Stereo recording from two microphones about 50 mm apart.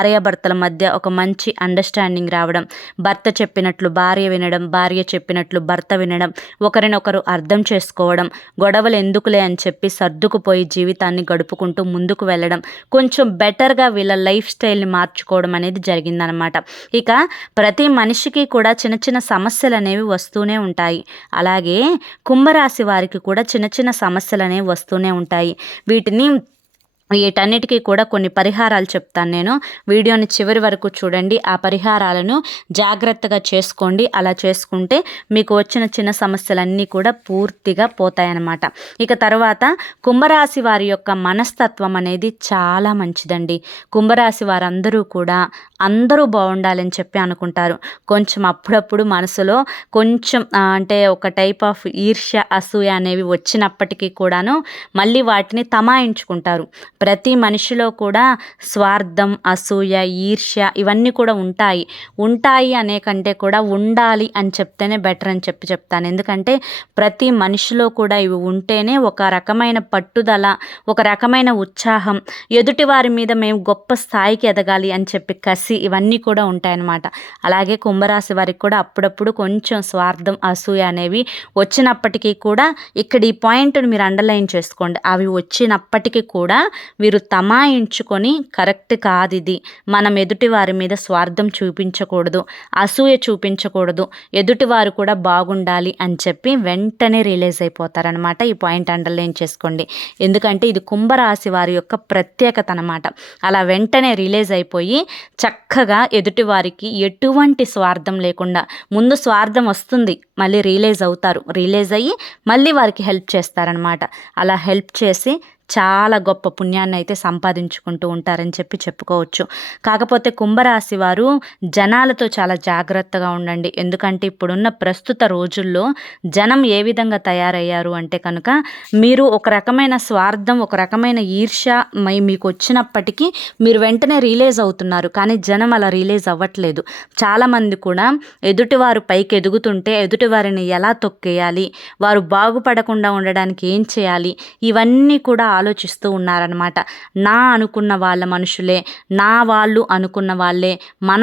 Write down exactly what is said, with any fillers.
భార్యాభర్తల మధ్య ఒక మంచి అండర్స్టాండింగ్ రావడం, భర్త చెప్పినట్లు భార్య వినడం, భార్య చెప్పినట్లు భర్త వినడం, ఒకరినొకరు అర్థం చేసుకోవడం, గొడవలు ఎందుకులే అని చెప్పి సర్దుకుపోయి జీవితాన్ని గడుపుకుంటూ ముందుకు వెళ్ళడం, కొంచెం బెటర్గా వీళ్ళ లైఫ్ స్టైల్ని మార్చుకోవడం అనేది జరిగిందనమాట. ఇక ప్రతి మనిషికి కూడా చిన్న చిన్న సమస్యలు అనేవి వస్తూనే ఉంటాయి. అలాగే కుంభరాశి వారికి కూడా చిన్న చిన్న సమస్యలు అనేవి వస్తూనే ఉంటాయి. వీటిని వీటన్నిటికీ కూడా కొన్ని పరిహారాలు చెప్తాను నేను. వీడియోని చివరి వరకు చూడండి. ఆ పరిహారాలను జాగ్రత్తగా చేసుకోండి. అలా చేసుకుంటే మీకు వచ్చిన చిన్న సమస్యలన్నీ కూడా పూర్తిగా పోతాయన్నమాట. ఇక తర్వాత కుంభరాశి వారి యొక్క మనస్తత్వం అనేది చాలా మంచిదండి. కుంభరాశి వారందరూ కూడా అందరూ బాగుండాలని చెప్పి అనుకుంటారు. కొంచెం అప్పుడప్పుడు మనసులో కొంచెం అంటే ఒక టైప్ ఆఫ్ ఈర్ష్య, అసూయ అనేవి వచ్చినప్పటికీ కూడాను మళ్ళీ వాటిని తమాయించుకుంటారు. ప్రతి మనిషిలో కూడా స్వార్థం, అసూయ, ఈర్ష్య ఇవన్నీ కూడా ఉంటాయి. ఉంటాయి అనే కంటే కూడా ఉండాలి అని చెప్తేనే బెటర్ అని చెప్పి చెప్తాను. ఎందుకంటే ప్రతి మనిషిలో కూడా ఇవి ఉంటేనే ఒక రకమైన పట్టుదల, ఒక రకమైన ఉత్సాహం, ఎదుటి వారి మీద మేము గొప్ప స్థాయికి ఎదగాలి అని చెప్పి కసి ఇవన్నీ కూడా ఉంటాయన్నమాట. అలాగే కుంభరాశి వారికి కూడా అప్పుడప్పుడు కొంచెం స్వార్థం, అసూయ అనేవి వచ్చినప్పటికీ కూడా ఇక్కడ ఈ పాయింట్ని మీరు అండర్లైన్ చేసుకోండి. అవి వచ్చినప్పటికీ కూడా వీరు తమాయించుకొని కరెక్ట్ కాదు ఇది, మనం ఎదుటి వారి మీద స్వార్థం చూపించకూడదు, అసూయ చూపించకూడదు, ఎదుటివారు కూడా బాగుండాలి అని చెప్పి వెంటనే రియలైజ్ అయిపోతారనమాట. ఈ పాయింట్ అండర్లైన్ చేసుకోండి. ఎందుకంటే ఇది కుంభరాశి వారి యొక్క ప్రత్యేకత అనమాట. అలా వెంటనే రియలైజ్ అయిపోయి చక్కగా ఎదుటివారికి ఎటువంటి స్వార్థం లేకుండా, ముందు స్వార్థం వస్తుంది మళ్ళీ రియలైజ్ అవుతారు, రియలైజ్ అయ్యి మళ్ళీ వారికి హెల్ప్ చేస్తారనమాట. అలా హెల్ప్ చేసి చాలా గొప్ప పుణ్యాన్ని అయితే సంపాదించుకుంటూ ఉంటారని చెప్పి చెప్పుకోవచ్చు. కాకపోతే కుంభరాశి వారు జనాలతో చాలా జాగ్రత్తగా ఉండండి. ఎందుకంటే ఇప్పుడున్న ప్రస్తుత రోజుల్లో జనం ఏ విధంగా తయారయ్యారు అంటే కనుక మీరు ఒక రకమైన స్వార్థం, ఒక రకమైన ఈర్ష్య మీకు వచ్చినప్పటికీ మీరు వెంటనే రియలైజ్ అవుతున్నారు. కానీ జనం అలా రియలైజ్ అవ్వట్లేదు. చాలామంది కూడా ఎదుటివారు పైకి ఎదుగుతుంటే ఎదుటివారిని ఎలా తొక్కేయాలి, వారు బాగుపడకుండా ఉండడానికి ఏం చేయాలి, ఇవన్నీ కూడా ఆలోచిస్తూ ఉన్నారనమాట. నా అనుకున్న వాళ్ళ మనుషులే, నా వాళ్ళు అనుకున్న వాళ్ళే మన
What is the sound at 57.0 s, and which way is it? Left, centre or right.
Speech, right.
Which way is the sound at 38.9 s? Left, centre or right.
Right.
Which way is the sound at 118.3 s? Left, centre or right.
Right.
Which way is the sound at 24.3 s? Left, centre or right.
Right.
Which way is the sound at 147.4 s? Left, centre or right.
Right.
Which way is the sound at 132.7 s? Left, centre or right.
Right.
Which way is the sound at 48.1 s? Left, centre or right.
Right.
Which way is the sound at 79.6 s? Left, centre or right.
Right.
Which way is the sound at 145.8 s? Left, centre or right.
Right.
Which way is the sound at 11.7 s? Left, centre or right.
Right.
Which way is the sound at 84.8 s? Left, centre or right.
Centre.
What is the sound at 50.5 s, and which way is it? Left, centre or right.
Speech, centre.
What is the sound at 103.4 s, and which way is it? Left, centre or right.
Speech, centre.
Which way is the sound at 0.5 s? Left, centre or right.
Right.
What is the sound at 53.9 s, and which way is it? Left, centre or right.
Speech, right.